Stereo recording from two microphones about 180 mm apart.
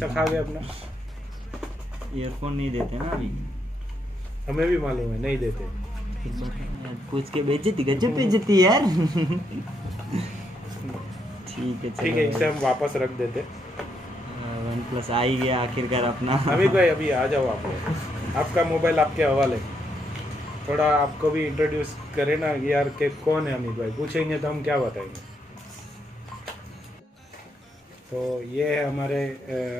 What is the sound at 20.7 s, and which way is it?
Speech, 10° right (ahead or behind).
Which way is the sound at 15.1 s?
30° right (ahead or behind).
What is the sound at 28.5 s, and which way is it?
Speech, 5° left (ahead or behind).